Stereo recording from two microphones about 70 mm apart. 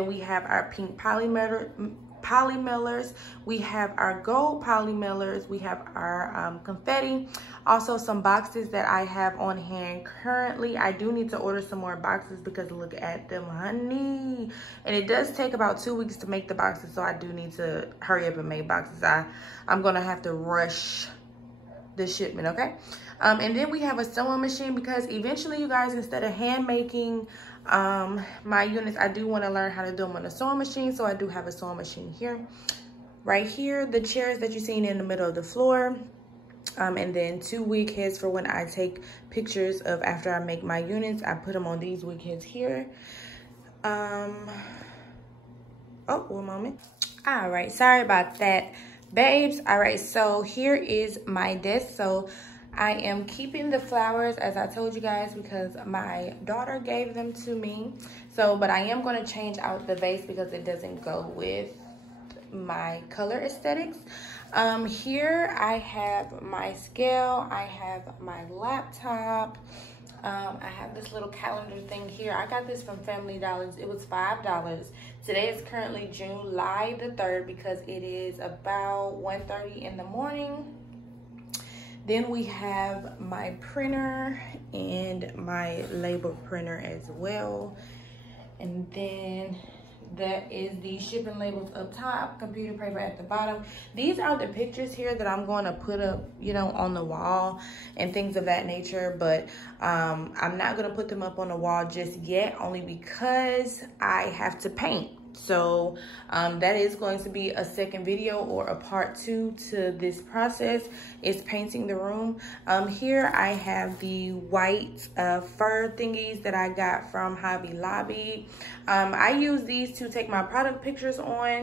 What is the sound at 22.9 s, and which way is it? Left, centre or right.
A woman's voice, left.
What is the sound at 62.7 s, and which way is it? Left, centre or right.
Speech, left.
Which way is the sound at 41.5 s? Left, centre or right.
Left.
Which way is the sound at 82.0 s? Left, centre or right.
Left.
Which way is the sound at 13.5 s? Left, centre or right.
Left.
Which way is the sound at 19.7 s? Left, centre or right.
Left.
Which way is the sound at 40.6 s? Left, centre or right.
Left.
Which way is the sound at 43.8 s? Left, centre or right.
Left.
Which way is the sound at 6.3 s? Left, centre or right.
Left.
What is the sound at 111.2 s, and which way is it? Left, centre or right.
Music, left.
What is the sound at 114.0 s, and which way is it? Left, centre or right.
Music, left.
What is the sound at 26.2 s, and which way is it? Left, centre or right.
Speech, left.